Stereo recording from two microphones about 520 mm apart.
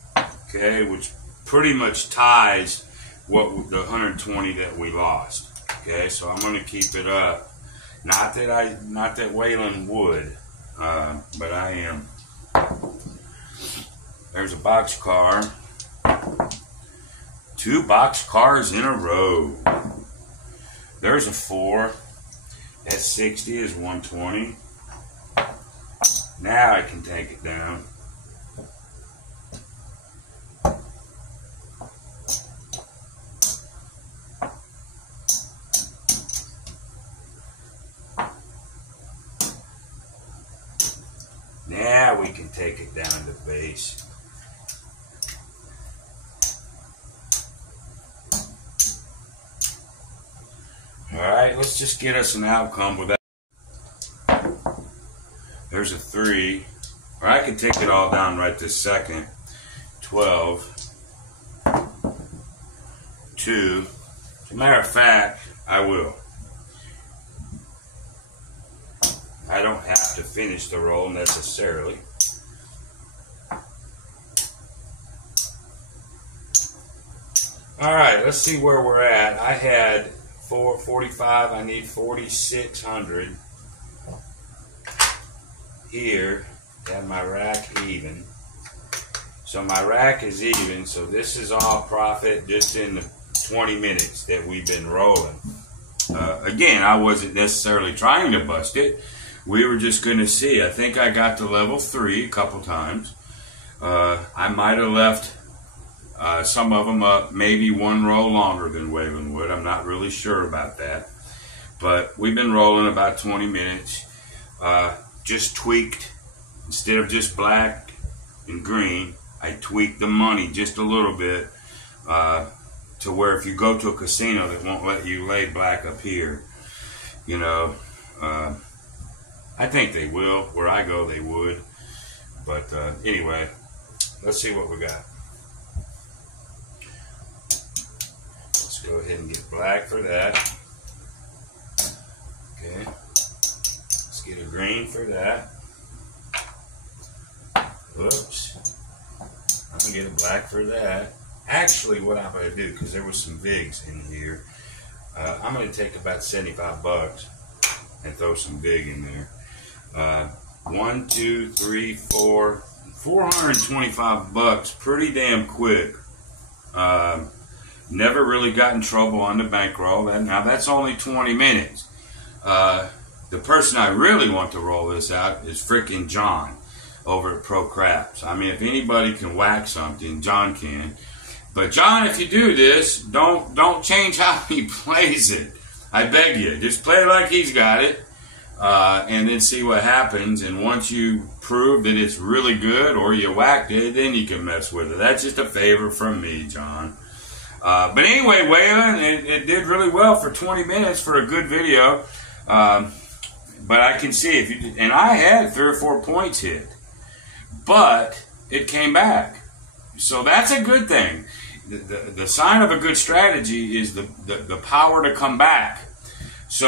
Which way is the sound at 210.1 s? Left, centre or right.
Left.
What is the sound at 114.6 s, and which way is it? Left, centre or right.
Speech, left.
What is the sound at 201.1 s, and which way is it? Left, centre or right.
Speech, left.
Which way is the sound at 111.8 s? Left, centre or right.
Left.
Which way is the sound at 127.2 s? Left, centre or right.
Left.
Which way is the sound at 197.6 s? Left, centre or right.
Left.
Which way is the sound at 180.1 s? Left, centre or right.
Left.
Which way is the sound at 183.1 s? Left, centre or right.
Left.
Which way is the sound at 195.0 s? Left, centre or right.
Left.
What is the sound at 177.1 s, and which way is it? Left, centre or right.
Speech, left.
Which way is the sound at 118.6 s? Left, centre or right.
Left.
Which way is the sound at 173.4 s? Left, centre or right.
Left.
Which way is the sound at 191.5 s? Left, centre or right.
Left.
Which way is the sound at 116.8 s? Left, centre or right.
Left.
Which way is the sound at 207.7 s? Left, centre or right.
Left.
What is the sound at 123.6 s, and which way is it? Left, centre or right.
Speech, left.